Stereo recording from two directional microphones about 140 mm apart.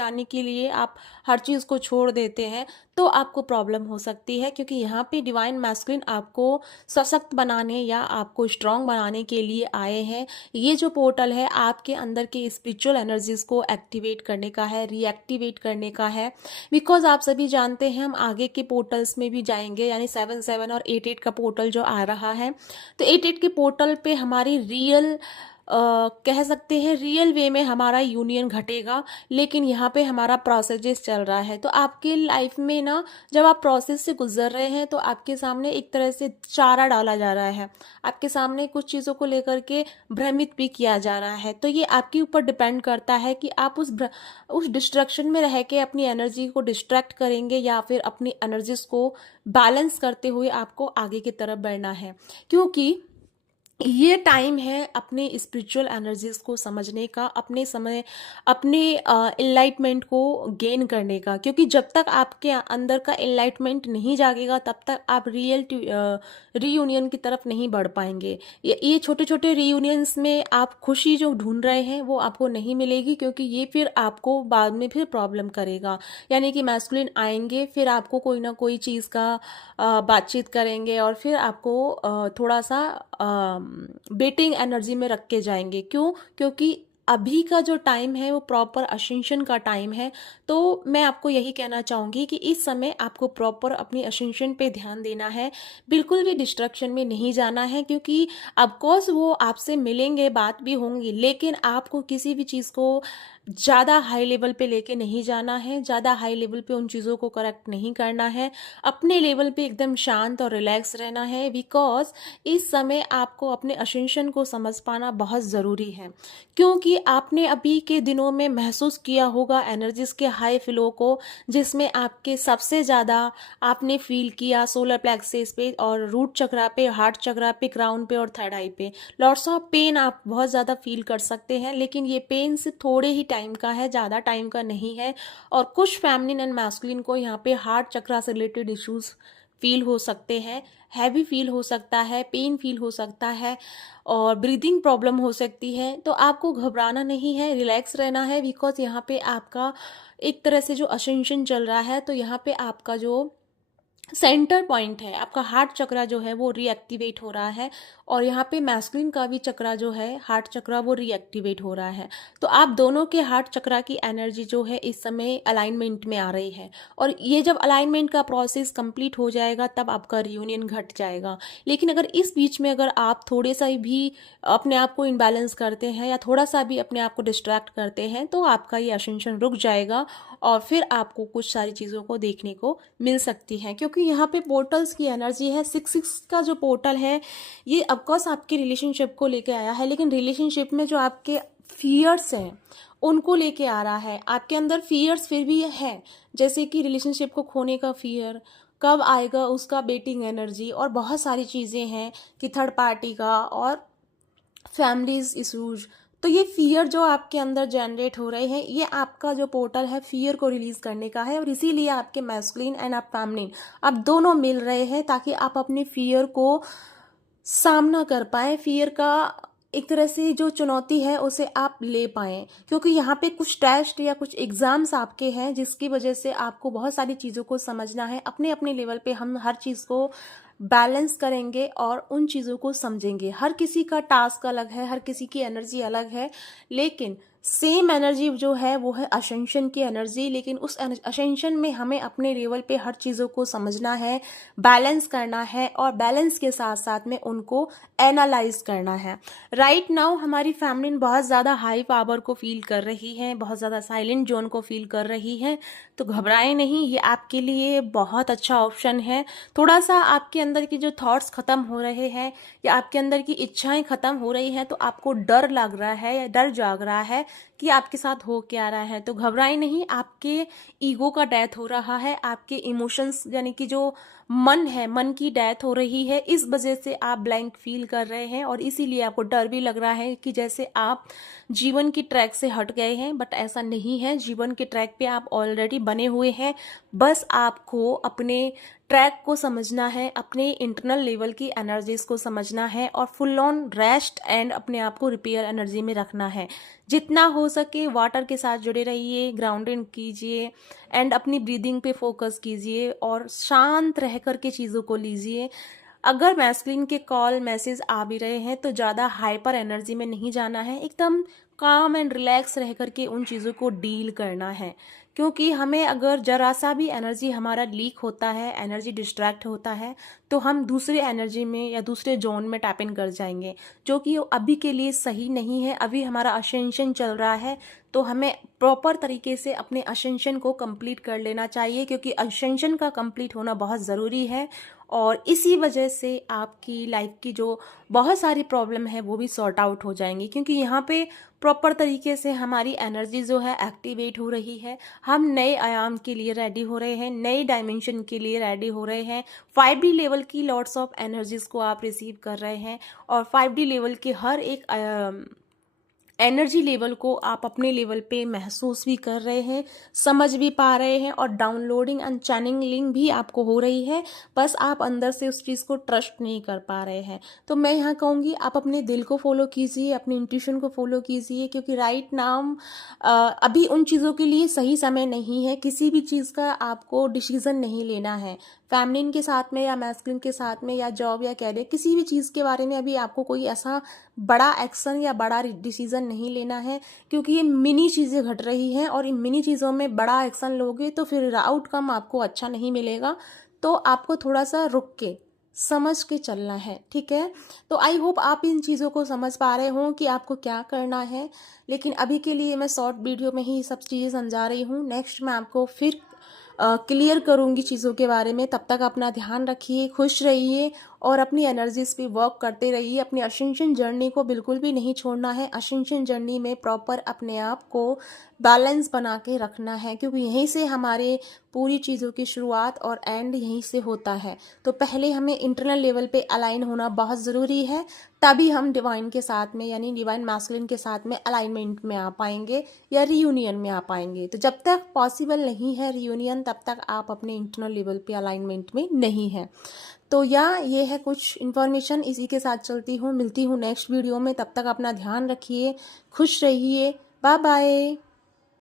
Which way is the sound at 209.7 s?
25° left (ahead or behind).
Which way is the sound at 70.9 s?
40° left (ahead or behind).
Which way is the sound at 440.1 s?
25° left (ahead or behind).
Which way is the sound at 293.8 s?
35° left (ahead or behind).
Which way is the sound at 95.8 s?
35° left (ahead or behind).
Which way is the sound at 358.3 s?
Centre (ahead or behind).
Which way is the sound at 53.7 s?
75° left (ahead or behind).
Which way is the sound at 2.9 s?
35° left (ahead or behind).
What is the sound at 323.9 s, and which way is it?
A woman's voice, 10° left (ahead or behind).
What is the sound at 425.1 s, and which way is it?
A woman's voice, 30° left (ahead or behind).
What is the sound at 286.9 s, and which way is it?
A woman's voice, 20° left (ahead or behind).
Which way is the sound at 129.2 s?
35° left (ahead or behind).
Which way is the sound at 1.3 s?
30° left (ahead or behind).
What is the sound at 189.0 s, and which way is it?
A woman's voice, 35° left (ahead or behind).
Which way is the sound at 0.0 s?
45° left (ahead or behind).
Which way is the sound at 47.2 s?
40° left (ahead or behind).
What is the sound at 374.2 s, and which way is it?
Speech, 30° left (ahead or behind).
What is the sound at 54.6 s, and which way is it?
A woman's voice, 40° left (ahead or behind).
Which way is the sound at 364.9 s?
15° left (ahead or behind).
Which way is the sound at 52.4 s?
25° left (ahead or behind).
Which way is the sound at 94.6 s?
50° left (ahead or behind).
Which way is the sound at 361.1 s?
15° left (ahead or behind).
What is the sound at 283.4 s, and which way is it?
A woman's voice, 25° left (ahead or behind).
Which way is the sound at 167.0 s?
35° left (ahead or behind).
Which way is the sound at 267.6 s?
20° left (ahead or behind).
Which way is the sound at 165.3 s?
40° left (ahead or behind).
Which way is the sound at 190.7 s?
15° left (ahead or behind).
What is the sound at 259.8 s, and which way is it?
A woman's voice, 30° left (ahead or behind).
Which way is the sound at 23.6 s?
35° left (ahead or behind).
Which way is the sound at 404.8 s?
20° left (ahead or behind).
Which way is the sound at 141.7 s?
40° left (ahead or behind).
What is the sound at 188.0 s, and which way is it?
A woman's voice, 20° left (ahead or behind).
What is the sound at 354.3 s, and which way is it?
Speech, 25° left (ahead or behind).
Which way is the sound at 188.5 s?
50° left (ahead or behind).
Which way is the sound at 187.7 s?
40° left (ahead or behind).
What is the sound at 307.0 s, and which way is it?
A woman's voice, 15° left (ahead or behind).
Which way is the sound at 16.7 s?
30° left (ahead or behind).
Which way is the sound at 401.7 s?
20° left (ahead or behind).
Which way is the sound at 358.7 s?
45° left (ahead or behind).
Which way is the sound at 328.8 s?
15° left (ahead or behind).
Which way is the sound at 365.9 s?
35° left (ahead or behind).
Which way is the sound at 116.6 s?
35° left (ahead or behind).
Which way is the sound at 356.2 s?
20° left (ahead or behind).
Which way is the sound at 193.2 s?
30° left (ahead or behind).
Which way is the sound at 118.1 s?
45° left (ahead or behind).